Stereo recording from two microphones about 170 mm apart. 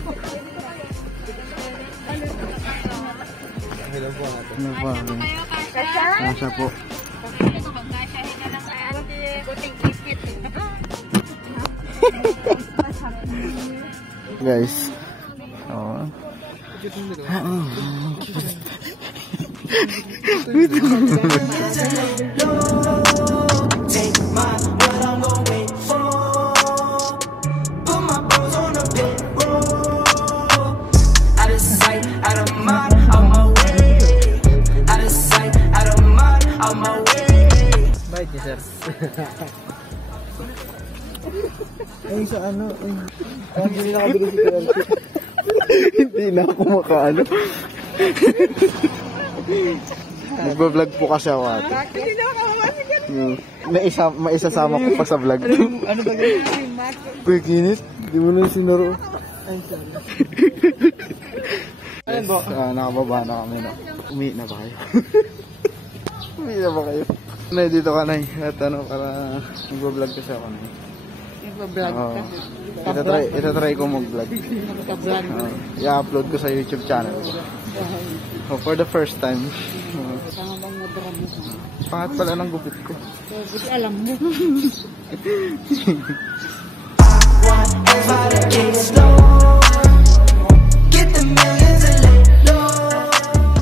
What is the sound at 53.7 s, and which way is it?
A man's voice, 35° right (ahead or behind).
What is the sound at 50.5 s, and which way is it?
A man's voice, centre (ahead or behind).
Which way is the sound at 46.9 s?
10° left (ahead or behind).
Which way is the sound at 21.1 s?
Centre (ahead or behind).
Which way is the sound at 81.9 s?
5° left (ahead or behind).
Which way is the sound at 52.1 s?
35° left (ahead or behind).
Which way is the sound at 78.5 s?
Centre (ahead or behind).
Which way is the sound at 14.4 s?
20° right (ahead or behind).